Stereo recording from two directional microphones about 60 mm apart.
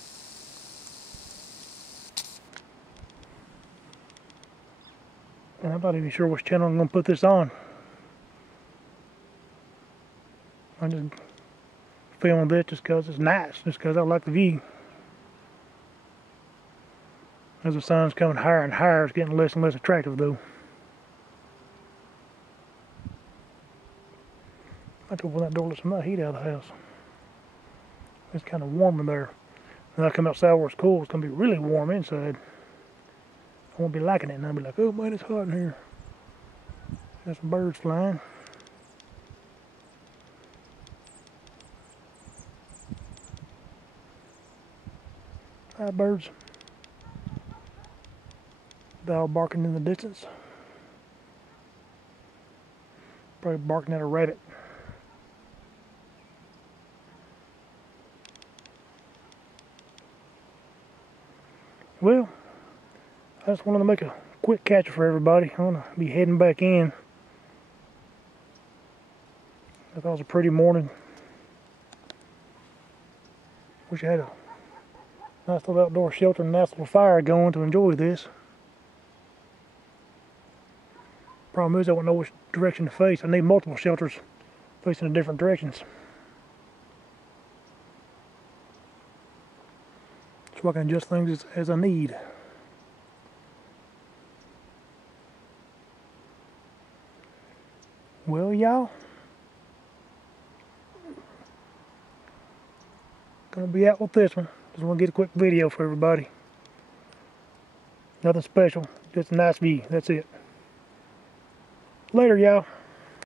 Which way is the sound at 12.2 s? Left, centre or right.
Centre.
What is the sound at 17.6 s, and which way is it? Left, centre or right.
Speech, centre.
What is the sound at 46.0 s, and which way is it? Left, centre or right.
Speech, centre.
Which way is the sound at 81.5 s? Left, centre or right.
Centre.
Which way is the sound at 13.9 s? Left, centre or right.
Centre.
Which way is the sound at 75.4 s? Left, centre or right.
Centre.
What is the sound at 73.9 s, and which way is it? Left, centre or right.
Speech, centre.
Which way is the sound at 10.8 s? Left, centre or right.
Centre.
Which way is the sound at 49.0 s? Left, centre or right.
Centre.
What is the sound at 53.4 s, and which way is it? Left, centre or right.
Speech, centre.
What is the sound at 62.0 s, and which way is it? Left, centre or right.
Speech, centre.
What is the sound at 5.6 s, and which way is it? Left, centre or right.
Speech, right.